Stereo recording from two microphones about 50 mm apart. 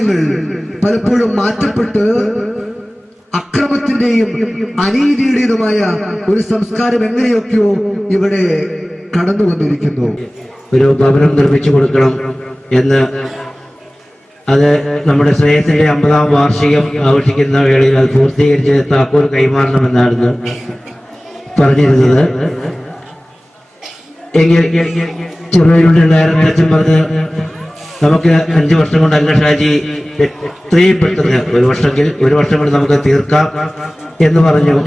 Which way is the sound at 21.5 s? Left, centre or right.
Centre.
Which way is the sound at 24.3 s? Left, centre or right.
Centre.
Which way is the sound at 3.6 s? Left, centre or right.
Centre.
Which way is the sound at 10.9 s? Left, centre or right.
Centre.